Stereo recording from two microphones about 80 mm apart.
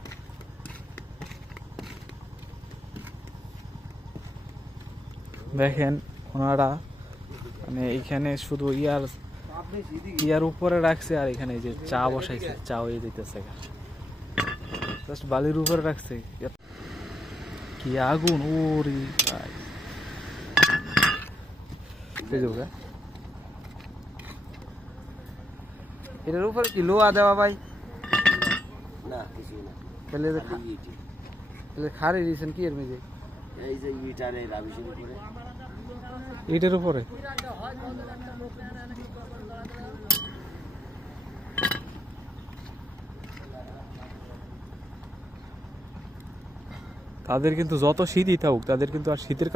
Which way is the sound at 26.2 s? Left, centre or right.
Right.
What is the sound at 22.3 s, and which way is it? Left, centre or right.
Speech, right.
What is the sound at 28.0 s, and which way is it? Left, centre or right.
Clink, centre.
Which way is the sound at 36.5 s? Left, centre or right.
Right.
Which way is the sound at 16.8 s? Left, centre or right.
Centre.